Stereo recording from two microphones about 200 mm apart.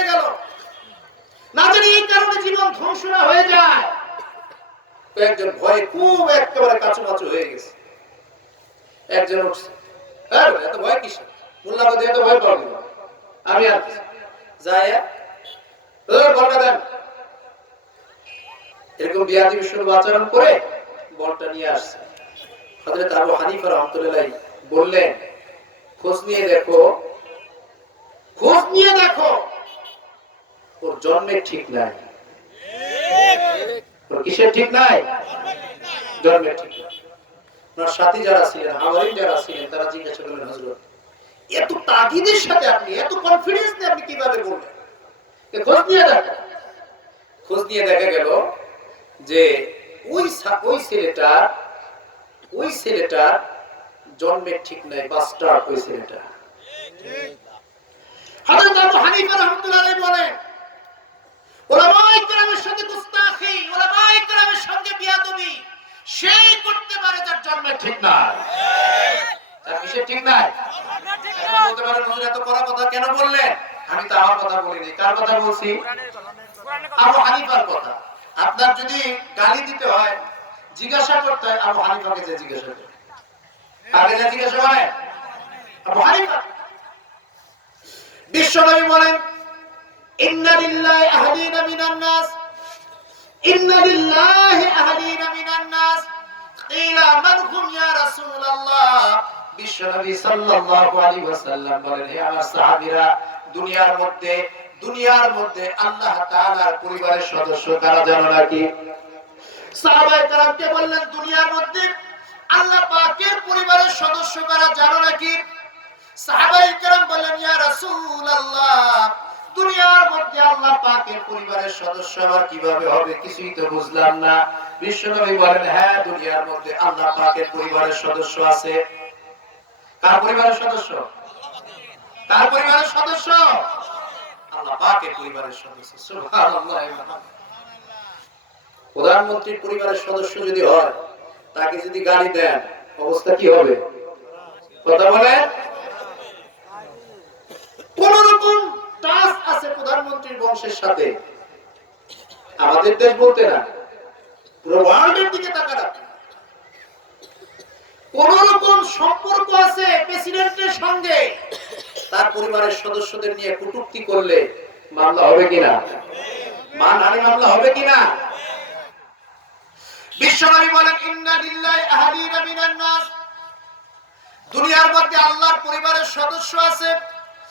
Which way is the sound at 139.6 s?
Centre (ahead or behind).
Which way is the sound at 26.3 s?
50° right (ahead or behind).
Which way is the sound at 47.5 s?
Centre (ahead or behind).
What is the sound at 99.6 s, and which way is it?
Speech, 50° right (ahead or behind).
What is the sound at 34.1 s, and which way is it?
Speech, 50° right (ahead or behind).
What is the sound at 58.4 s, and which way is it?
A woman's voice, 50° right (ahead or behind).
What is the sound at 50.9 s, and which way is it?
A man's voice, 50° right (ahead or behind).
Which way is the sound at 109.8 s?
50° right (ahead or behind).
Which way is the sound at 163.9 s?
50° right (ahead or behind).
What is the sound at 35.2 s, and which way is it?
Chatter, 35° left (ahead or behind).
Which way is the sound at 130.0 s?
50° right (ahead or behind).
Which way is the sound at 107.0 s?
50° right (ahead or behind).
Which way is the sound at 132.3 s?
50° right (ahead or behind).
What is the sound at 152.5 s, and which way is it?
Speech, 50° right (ahead or behind).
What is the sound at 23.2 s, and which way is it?
Speech, centre (ahead or behind).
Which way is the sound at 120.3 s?
50° right (ahead or behind).